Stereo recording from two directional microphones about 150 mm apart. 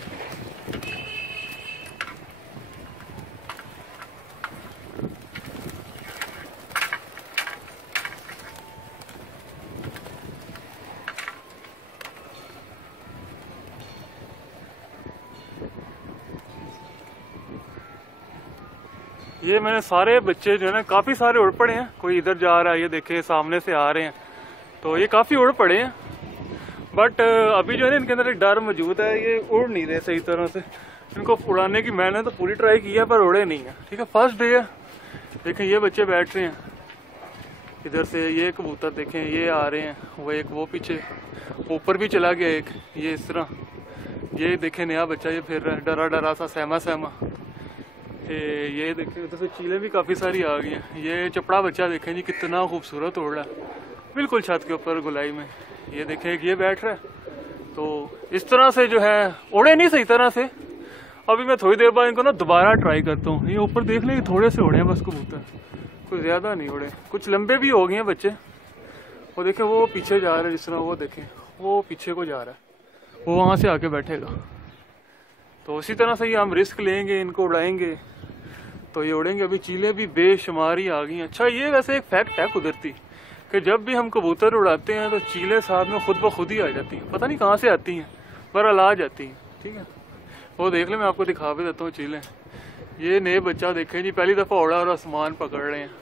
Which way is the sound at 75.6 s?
5° right (ahead or behind).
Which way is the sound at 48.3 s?
Centre (ahead or behind).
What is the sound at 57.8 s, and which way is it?
Speech, 10° left (ahead or behind).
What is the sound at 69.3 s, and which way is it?
Speech, 20° left (ahead or behind).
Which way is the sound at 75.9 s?
10° left (ahead or behind).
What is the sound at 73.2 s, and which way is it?
Speech, 5° left (ahead or behind).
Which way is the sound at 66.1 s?
15° left (ahead or behind).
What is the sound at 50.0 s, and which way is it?
Speech, centre (ahead or behind).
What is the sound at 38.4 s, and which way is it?
Speech, 15° left (ahead or behind).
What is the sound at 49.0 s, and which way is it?
Speech, 20° right (ahead or behind).